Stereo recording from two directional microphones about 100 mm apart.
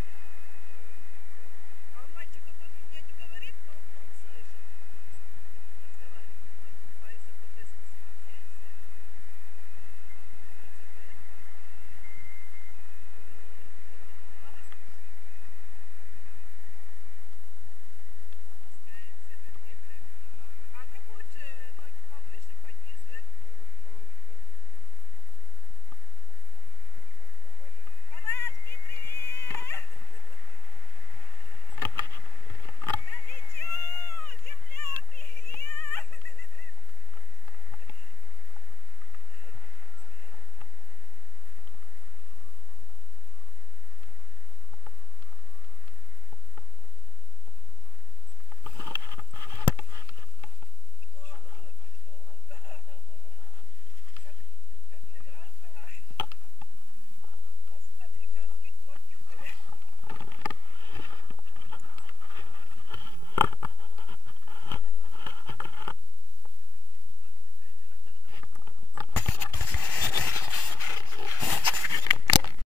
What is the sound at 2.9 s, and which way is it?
Vehicle, 25° left (ahead or behind).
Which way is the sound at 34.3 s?
20° left (ahead or behind).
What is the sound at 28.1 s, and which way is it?
Dog, 25° left (ahead or behind).